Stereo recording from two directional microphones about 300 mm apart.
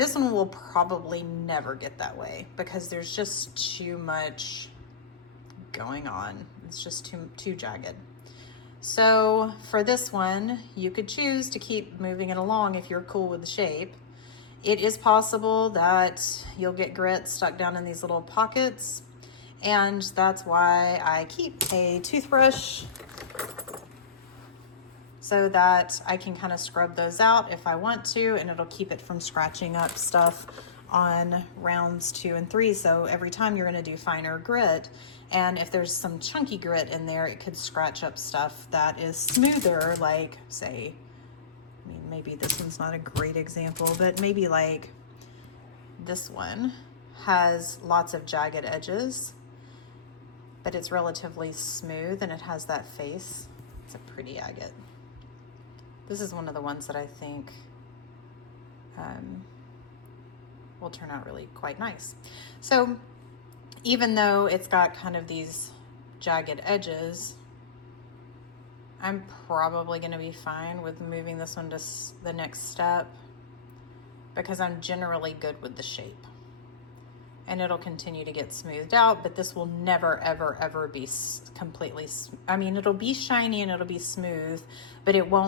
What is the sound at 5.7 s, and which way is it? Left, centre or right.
A woman's voice, centre.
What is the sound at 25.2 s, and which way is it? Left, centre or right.
A woman's voice, centre.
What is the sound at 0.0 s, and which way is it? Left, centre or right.
A woman's voice, centre.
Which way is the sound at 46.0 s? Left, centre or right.
Centre.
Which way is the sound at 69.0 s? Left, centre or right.
Centre.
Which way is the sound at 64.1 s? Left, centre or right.
Centre.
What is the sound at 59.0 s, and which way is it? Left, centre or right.
A woman's voice, centre.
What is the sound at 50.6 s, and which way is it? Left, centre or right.
A woman's voice, centre.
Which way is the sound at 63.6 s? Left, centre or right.
Centre.